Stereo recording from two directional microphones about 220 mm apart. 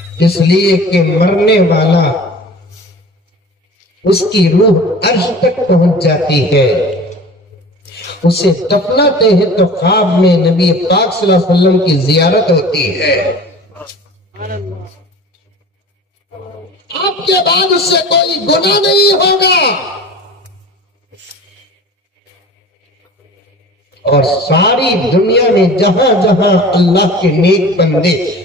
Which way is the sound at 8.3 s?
45° left (ahead or behind).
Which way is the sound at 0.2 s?
45° left (ahead or behind).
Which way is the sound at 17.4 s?
45° left (ahead or behind).